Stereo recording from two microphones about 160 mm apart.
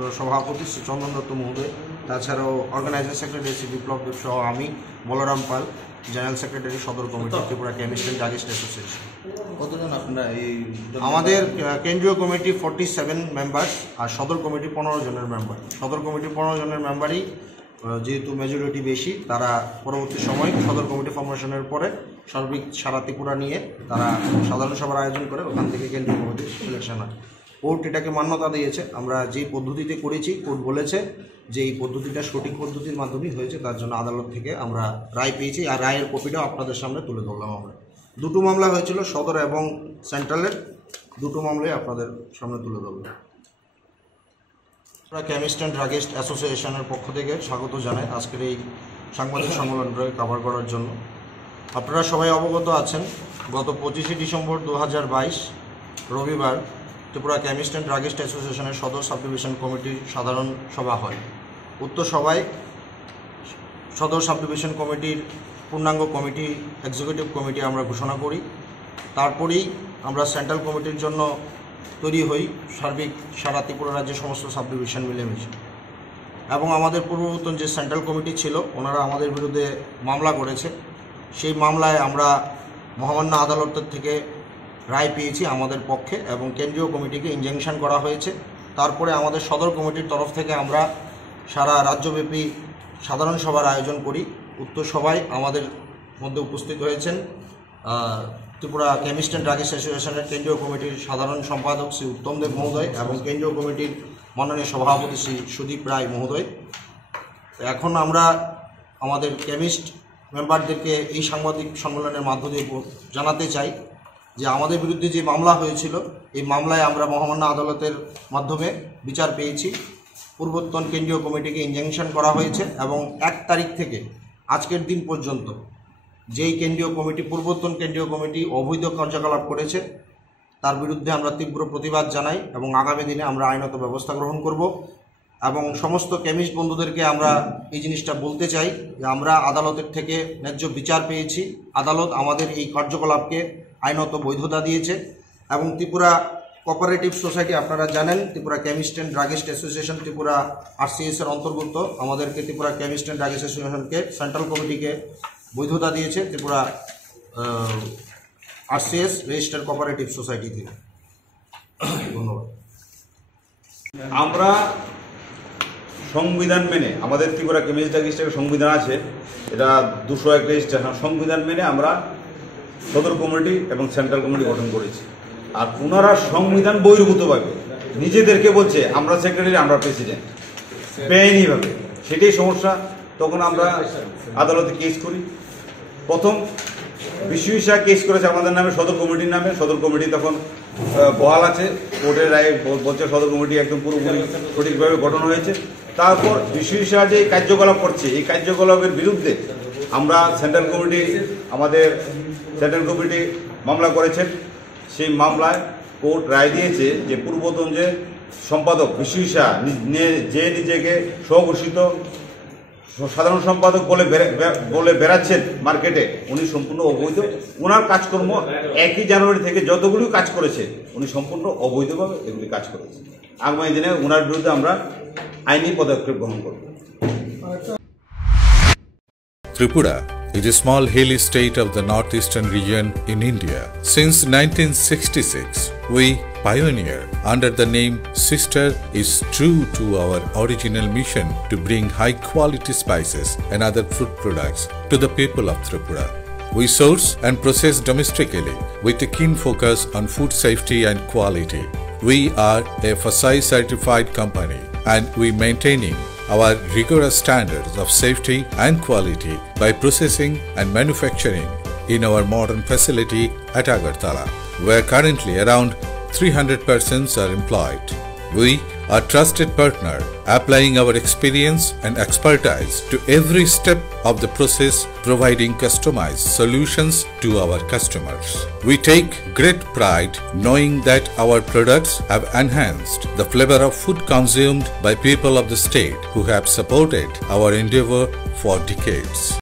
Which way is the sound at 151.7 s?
5° right (ahead or behind).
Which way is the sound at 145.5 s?
5° right (ahead or behind).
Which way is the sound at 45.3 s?
5° right (ahead or behind).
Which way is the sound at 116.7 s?
10° right (ahead or behind).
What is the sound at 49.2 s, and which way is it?
A man's voice, 5° right (ahead or behind).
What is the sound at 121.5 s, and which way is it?
A man's voice, 35° right (ahead or behind).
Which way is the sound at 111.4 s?
15° right (ahead or behind).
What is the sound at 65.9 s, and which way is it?
A man's voice, centre (ahead or behind).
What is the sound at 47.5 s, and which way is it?
A man's voice, centre (ahead or behind).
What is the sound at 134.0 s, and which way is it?
A man's voice, 10° right (ahead or behind).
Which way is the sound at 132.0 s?
15° right (ahead or behind).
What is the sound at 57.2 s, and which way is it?
A man's voice, 15° right (ahead or behind).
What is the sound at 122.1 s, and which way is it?
A man's voice, centre (ahead or behind).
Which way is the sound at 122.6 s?
15° right (ahead or behind).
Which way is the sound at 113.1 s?
Centre (ahead or behind).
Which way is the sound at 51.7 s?
5° right (ahead or behind).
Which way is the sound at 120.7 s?
10° right (ahead or behind).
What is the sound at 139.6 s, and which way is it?
A man's voice, 35° right (ahead or behind).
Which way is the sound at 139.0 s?
10° right (ahead or behind).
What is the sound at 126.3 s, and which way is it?
A man's voice, 10° right (ahead or behind).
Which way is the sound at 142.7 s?
10° right (ahead or behind).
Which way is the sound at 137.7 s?
35° right (ahead or behind).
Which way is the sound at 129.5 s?
5° right (ahead or behind).